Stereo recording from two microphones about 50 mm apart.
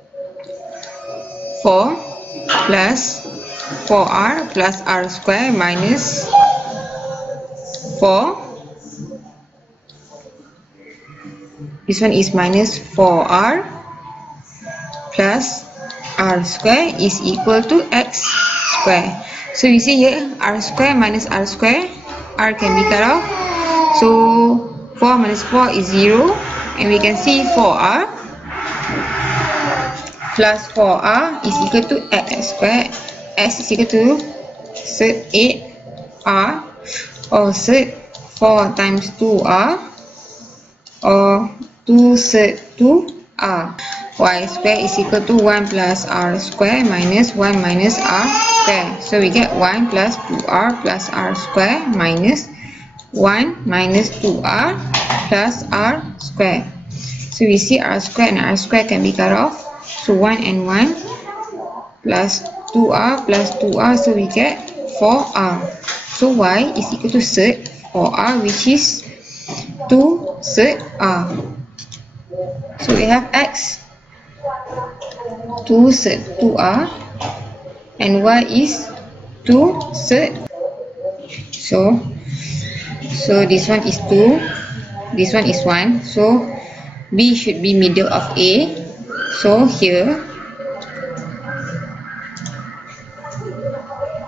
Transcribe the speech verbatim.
four plus four r plus r square minus four. This one is minus four r plus r square is equal to x square. So you see here r square minus r square, r can be cut off. So four minus four is zero, and we can see four r plus four r is equal to x square. X is equal to set eight r or set four times two r or two set two r. Y square is equal to one plus r square minus one minus r square. So we get one plus two r plus r square minus one minus two r plus r square. So we see r square and r square can be cut off. So one and one plus two r plus two r, so we get four r. So y is equal to set four r, which is two set r. So we have x two set two r and y is two set. So so this one is two, this one is one. So B should be middle of A. So here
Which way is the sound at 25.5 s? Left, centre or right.
Centre.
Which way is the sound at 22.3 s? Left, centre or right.
Centre.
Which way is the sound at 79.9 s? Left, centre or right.
Centre.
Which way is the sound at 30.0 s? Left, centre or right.
Centre.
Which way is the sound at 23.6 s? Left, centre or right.
Centre.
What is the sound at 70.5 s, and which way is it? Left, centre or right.
Speech, centre.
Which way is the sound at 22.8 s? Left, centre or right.
Centre.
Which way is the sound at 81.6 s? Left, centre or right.
Centre.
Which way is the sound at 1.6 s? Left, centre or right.
Centre.